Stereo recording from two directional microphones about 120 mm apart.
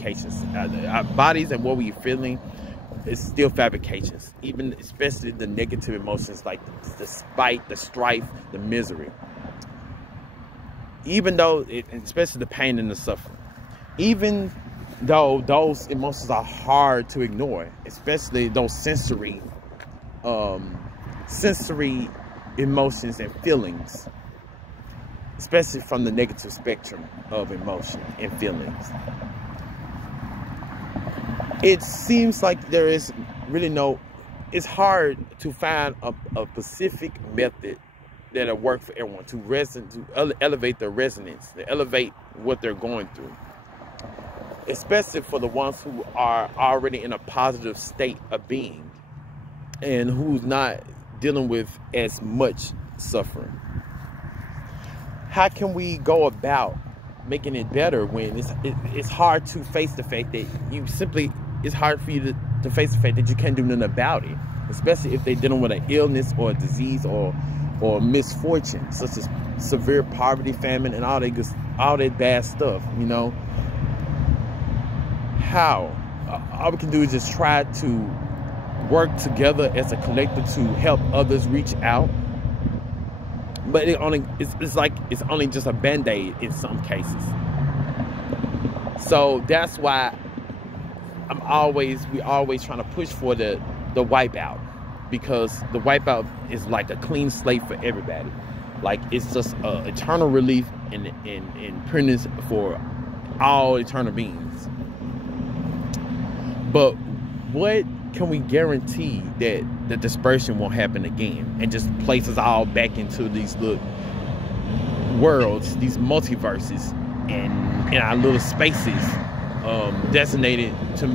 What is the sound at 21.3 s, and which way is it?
Speech, 20° right (ahead or behind).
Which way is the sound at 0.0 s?
20° right (ahead or behind).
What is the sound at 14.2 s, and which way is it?
Speech, 20° right (ahead or behind).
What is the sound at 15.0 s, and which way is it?
Speech, 10° right (ahead or behind).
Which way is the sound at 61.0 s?
15° right (ahead or behind).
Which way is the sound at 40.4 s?
15° right (ahead or behind).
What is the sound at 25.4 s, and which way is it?
Speech, 20° right (ahead or behind).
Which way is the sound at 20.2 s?
25° right (ahead or behind).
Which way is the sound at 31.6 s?
25° right (ahead or behind).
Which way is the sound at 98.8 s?
Centre (ahead or behind).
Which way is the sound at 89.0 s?
15° right (ahead or behind).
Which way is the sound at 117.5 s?
15° right (ahead or behind).